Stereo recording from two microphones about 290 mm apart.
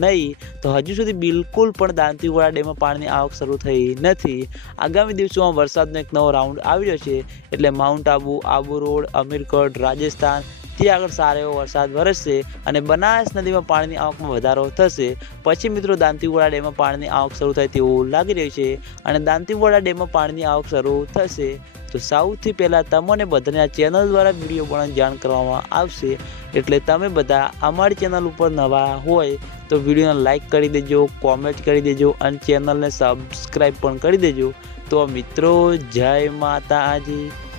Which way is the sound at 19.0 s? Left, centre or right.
Left.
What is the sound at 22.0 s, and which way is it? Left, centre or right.
Speech, left.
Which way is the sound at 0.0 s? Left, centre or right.
Left.